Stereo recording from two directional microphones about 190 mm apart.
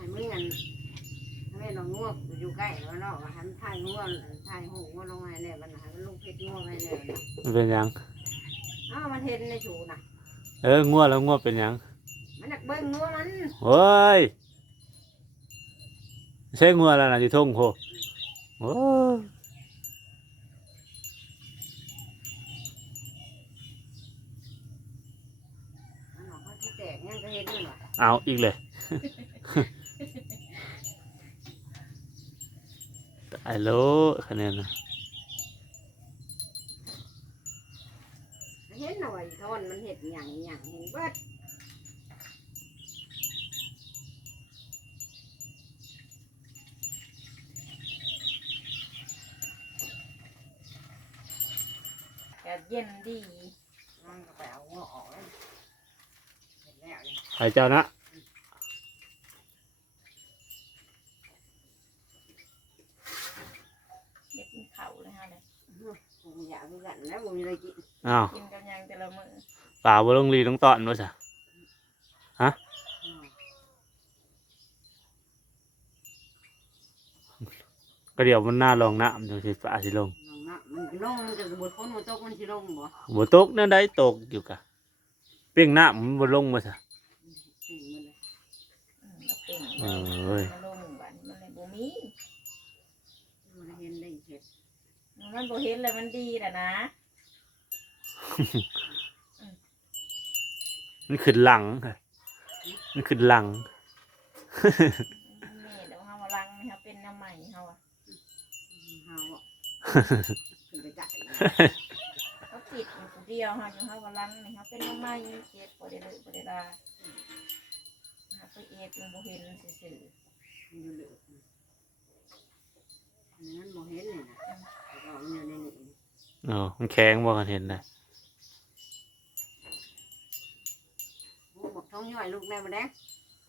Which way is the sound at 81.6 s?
Centre (ahead or behind).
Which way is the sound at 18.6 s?
10° right (ahead or behind).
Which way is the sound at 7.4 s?
25° right (ahead or behind).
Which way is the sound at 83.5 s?
Centre (ahead or behind).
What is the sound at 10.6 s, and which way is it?
Speech, 25° right (ahead or behind).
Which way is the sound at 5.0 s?
Centre (ahead or behind).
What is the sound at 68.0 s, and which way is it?
Speech, 10° right (ahead or behind).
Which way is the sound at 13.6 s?
20° right (ahead or behind).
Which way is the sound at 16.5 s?
25° right (ahead or behind).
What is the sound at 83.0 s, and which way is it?
Speech, 15° right (ahead or behind).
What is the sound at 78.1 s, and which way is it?
Speech, 10° right (ahead or behind).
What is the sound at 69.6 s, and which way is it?
Speech, 5° right (ahead or behind).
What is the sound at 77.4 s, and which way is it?
Bird, 15° right (ahead or behind).